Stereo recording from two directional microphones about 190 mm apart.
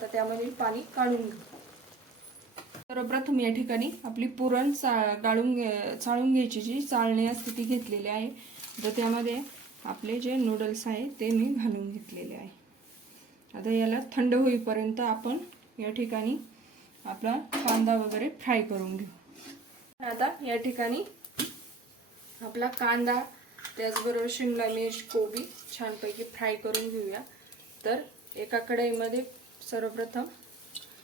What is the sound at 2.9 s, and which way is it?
Speech, 50° right (ahead or behind).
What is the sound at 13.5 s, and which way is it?
Speech, 45° right (ahead or behind).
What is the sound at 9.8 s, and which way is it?
Speech, 40° right (ahead or behind).